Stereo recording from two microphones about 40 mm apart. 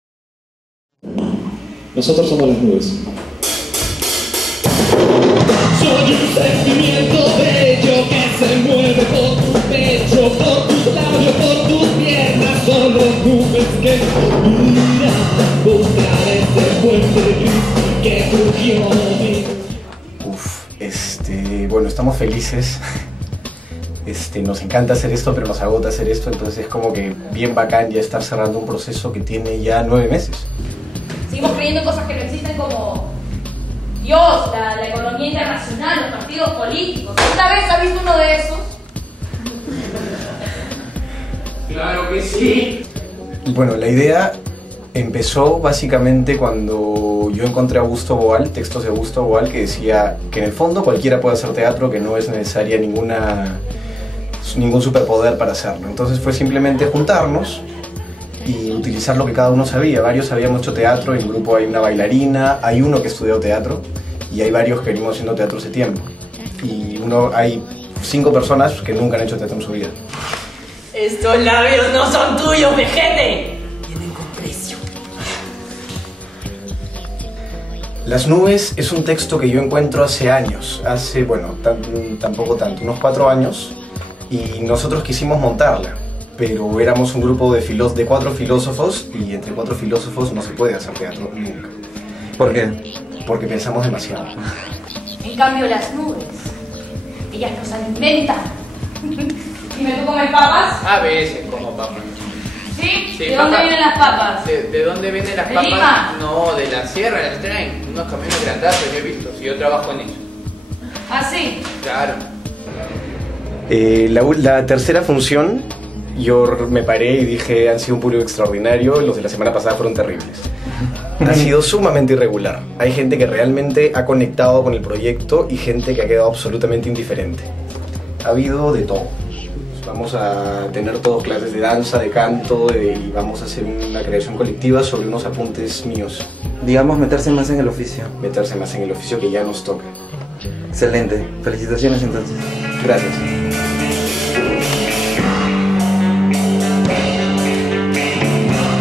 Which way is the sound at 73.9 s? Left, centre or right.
Left.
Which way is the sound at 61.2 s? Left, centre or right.
Left.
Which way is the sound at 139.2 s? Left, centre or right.
Left.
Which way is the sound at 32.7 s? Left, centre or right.
Left.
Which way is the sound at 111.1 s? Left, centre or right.
Centre.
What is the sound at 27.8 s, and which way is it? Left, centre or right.
A woman's voice, centre.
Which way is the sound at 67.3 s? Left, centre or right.
Centre.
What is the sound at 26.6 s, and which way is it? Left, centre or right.
A man's voice, left.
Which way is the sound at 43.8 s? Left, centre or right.
Centre.